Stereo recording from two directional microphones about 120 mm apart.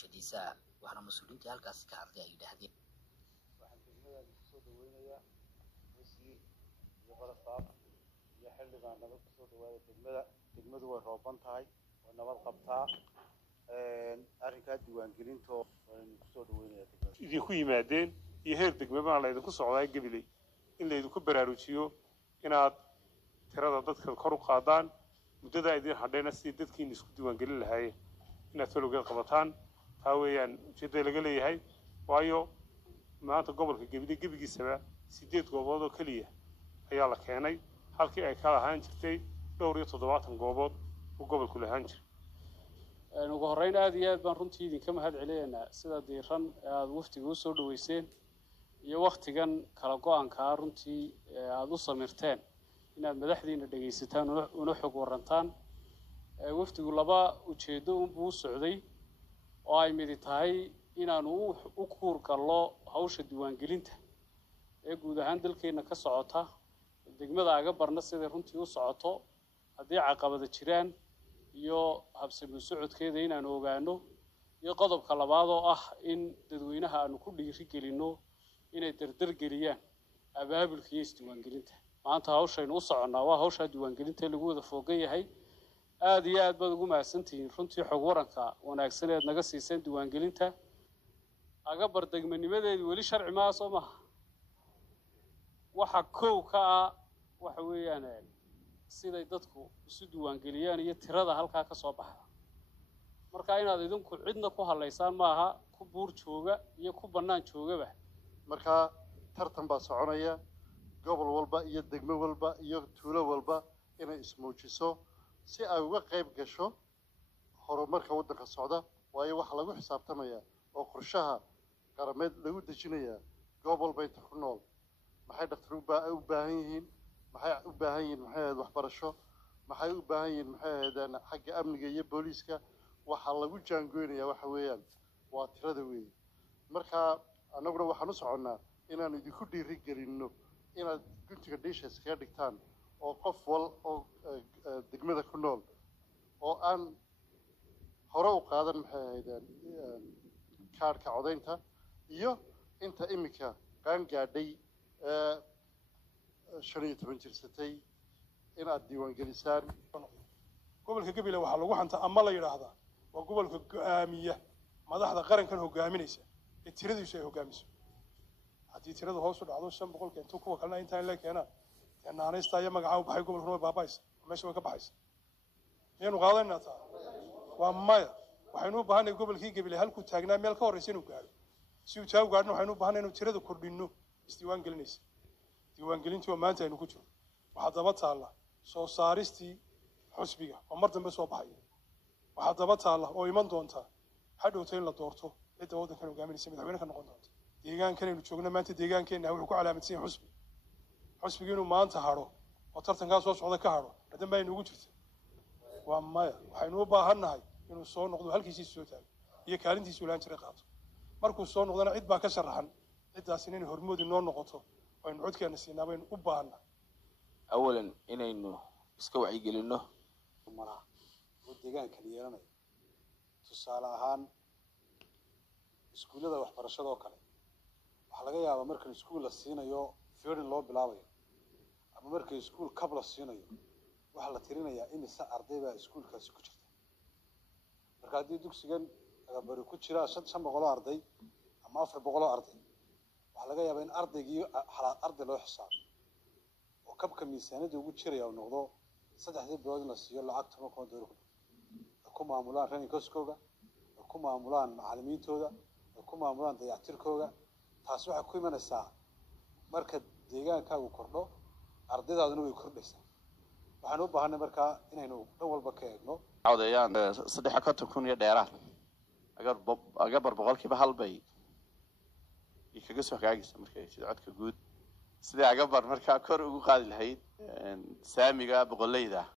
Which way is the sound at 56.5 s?
30° right (ahead or behind).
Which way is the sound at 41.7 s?
Centre (ahead or behind).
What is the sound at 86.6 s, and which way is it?
Speech, 35° right (ahead or behind).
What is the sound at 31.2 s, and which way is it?
Speech, centre (ahead or behind).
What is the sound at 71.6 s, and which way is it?
Speech, 30° right (ahead or behind).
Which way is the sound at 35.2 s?
25° right (ahead or behind).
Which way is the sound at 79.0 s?
30° right (ahead or behind).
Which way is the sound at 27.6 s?
Centre (ahead or behind).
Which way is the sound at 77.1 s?
15° right (ahead or behind).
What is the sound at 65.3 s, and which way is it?
Speech, 30° right (ahead or behind).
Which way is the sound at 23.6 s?
30° right (ahead or behind).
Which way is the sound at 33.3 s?
15° right (ahead or behind).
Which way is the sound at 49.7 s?
30° right (ahead or behind).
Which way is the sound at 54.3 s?
20° right (ahead or behind).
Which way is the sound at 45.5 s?
25° right (ahead or behind).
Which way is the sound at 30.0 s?
15° right (ahead or behind).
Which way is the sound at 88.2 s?
25° right (ahead or behind).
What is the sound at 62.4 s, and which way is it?
Speech, 35° right (ahead or behind).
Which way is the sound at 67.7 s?
25° right (ahead or behind).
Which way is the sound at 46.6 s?
20° right (ahead or behind).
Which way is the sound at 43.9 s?
5° left (ahead or behind).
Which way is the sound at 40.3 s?
10° right (ahead or behind).